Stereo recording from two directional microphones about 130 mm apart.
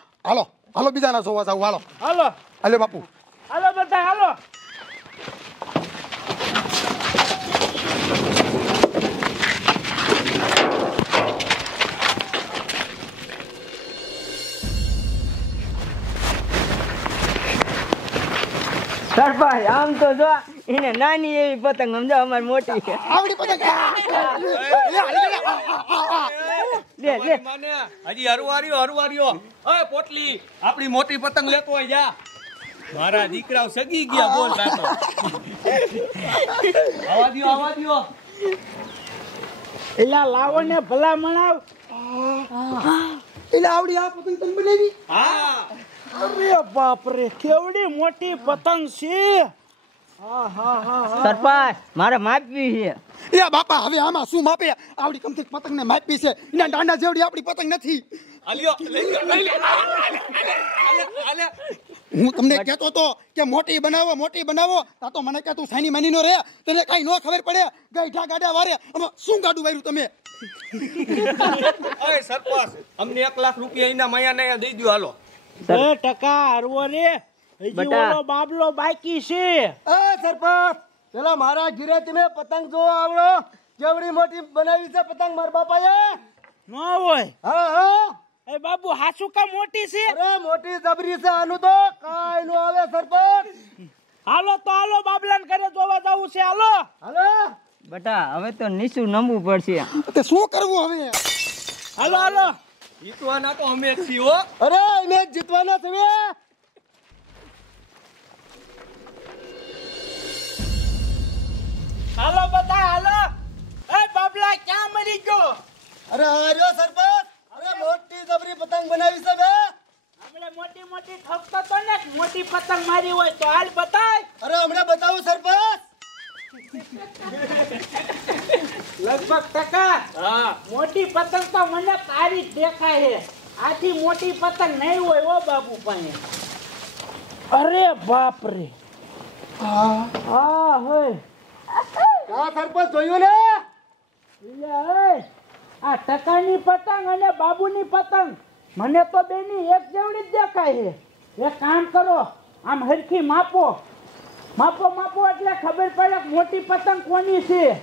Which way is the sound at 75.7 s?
65° left (ahead or behind).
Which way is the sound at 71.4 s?
40° left (ahead or behind).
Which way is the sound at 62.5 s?
90° left.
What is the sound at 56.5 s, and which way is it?
Speech, 5° left (ahead or behind).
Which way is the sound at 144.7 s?
35° left (ahead or behind).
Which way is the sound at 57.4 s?
90° left.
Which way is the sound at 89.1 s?
80° left.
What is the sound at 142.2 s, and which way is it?
Speech, centre (ahead or behind).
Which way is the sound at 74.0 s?
30° right (ahead or behind).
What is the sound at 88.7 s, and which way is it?
A man's voice, 50° left (ahead or behind).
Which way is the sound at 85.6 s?
60° left (ahead or behind).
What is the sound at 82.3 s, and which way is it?
Speech, 65° left (ahead or behind).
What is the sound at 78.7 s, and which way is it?
Speech, 25° left (ahead or behind).